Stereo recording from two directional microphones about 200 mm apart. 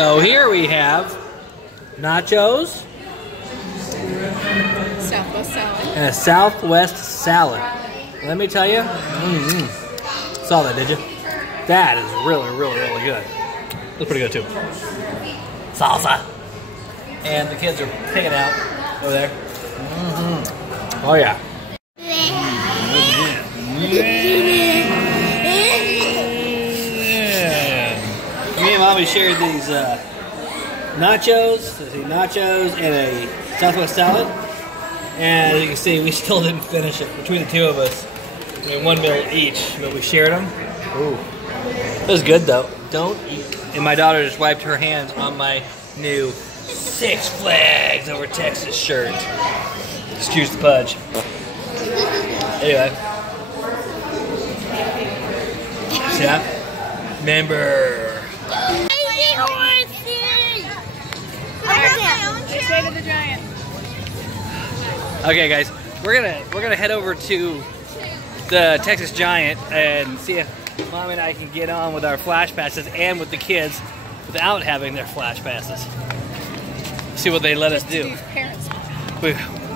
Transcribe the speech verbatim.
So here we have nachos, Southwest salad, and a Southwest salad. Let me tell you, mm-hmm. saw that, did you? That is really, really, really good. Looks pretty good too. Salsa, and the kids are picking out over there. Mm-hmm. Oh yeah. Me and Mommy shared these uh, nachos, nachos, and a Southwest salad. And as you can see, we still didn't finish it between the two of us. I mean, one meal each, but we shared them. Ooh, it was good though. Don't eat. And my daughter just wiped her hands on my new Six Flags Over Texas shirt. Excuse the pudge. Anyway. See that? Remember. Crazy horses! Say to the giant. Okay, guys, we're gonna we're gonna head over to the Texas Giant and see if Mom and I can get on with our flash passes and with the kids without having their flash passes. See what they let us do. Parents. We,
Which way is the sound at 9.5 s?
15° left (ahead or behind).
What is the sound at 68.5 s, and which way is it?
Speech, centre (ahead or behind).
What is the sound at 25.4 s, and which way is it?
Music, 35° left (ahead or behind).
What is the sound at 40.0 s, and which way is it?
Speech, 15° right (ahead or behind).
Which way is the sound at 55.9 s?
35° left (ahead or behind).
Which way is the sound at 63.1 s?
50° left (ahead or behind).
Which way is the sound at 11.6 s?
15° left (ahead or behind).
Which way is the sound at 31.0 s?
35° right (ahead or behind).